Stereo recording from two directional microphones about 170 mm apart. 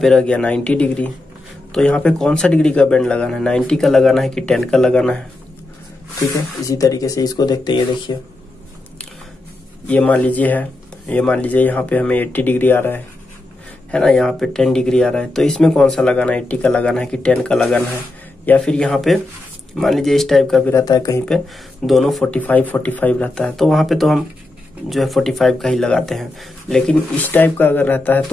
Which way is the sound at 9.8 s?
10° left (ahead or behind).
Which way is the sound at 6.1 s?
20° left (ahead or behind).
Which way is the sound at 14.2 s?
5° left (ahead or behind).